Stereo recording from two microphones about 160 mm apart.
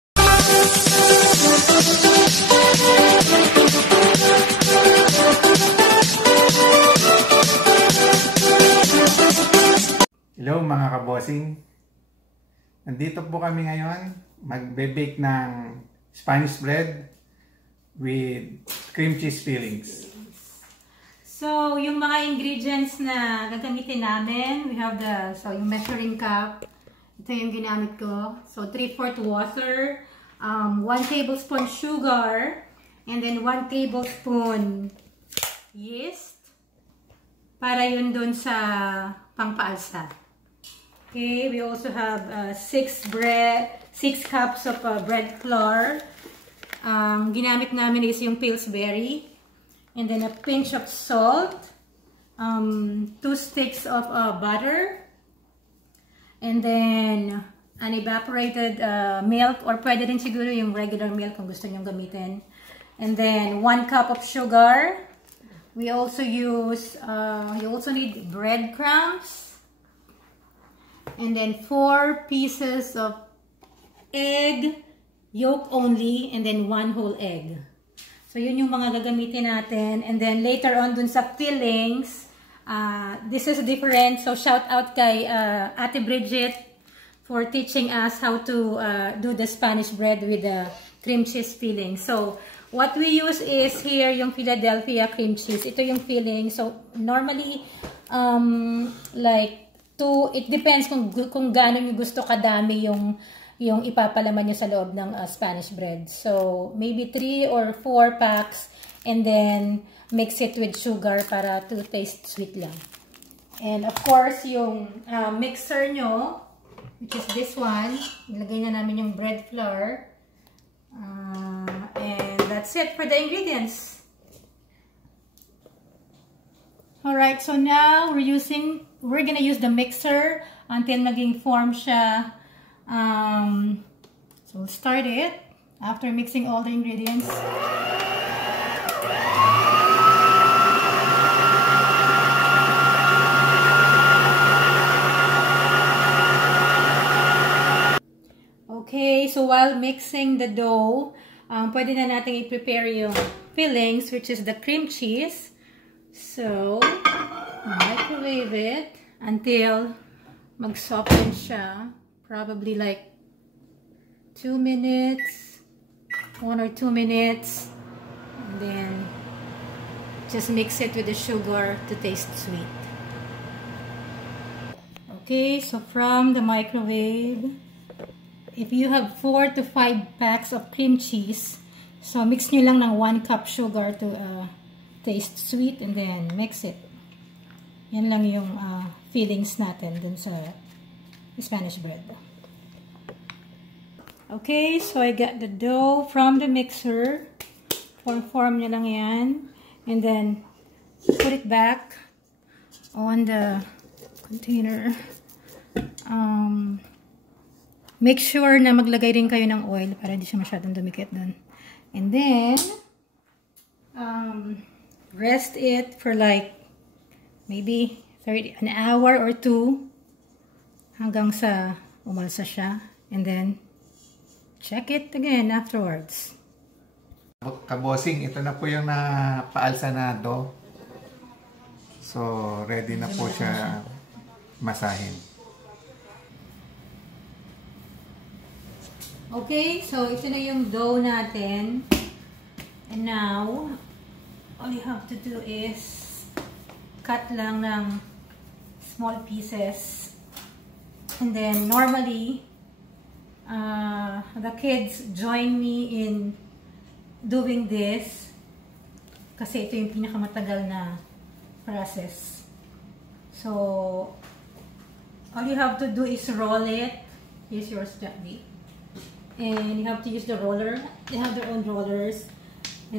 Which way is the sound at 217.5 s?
55° left (ahead or behind).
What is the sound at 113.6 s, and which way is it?
A woman's voice, 25° left (ahead or behind).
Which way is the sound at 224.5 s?
60° left (ahead or behind).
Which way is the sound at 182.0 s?
35° left (ahead or behind).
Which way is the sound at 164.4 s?
80° right.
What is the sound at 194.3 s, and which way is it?
A woman's voice, 45° left (ahead or behind).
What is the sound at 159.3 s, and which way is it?
Speech, 90° right.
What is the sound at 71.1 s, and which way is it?
A woman's voice, 25° left (ahead or behind).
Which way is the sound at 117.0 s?
15° left (ahead or behind).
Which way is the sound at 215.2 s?
75° left (ahead or behind).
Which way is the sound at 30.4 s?
10° left (ahead or behind).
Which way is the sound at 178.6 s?
40° left (ahead or behind).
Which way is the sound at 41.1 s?
5° left (ahead or behind).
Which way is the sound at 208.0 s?
60° left (ahead or behind).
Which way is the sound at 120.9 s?
25° left (ahead or behind).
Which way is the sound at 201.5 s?
70° left (ahead or behind).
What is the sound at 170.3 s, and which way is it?
A woman's voice, 50° right (ahead or behind).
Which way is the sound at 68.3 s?
20° left (ahead or behind).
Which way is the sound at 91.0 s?
25° left (ahead or behind).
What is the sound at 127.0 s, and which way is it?
A woman's voice, 40° left (ahead or behind).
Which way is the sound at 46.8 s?
30° left (ahead or behind).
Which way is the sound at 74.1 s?
50° left (ahead or behind).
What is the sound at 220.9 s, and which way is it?
Speech, 65° left (ahead or behind).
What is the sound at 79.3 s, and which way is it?
A woman's voice, 20° left (ahead or behind).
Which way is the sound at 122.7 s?
20° left (ahead or behind).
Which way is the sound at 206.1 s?
70° left (ahead or behind).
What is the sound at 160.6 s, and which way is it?
Speech, 80° right.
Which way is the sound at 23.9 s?
15° left (ahead or behind).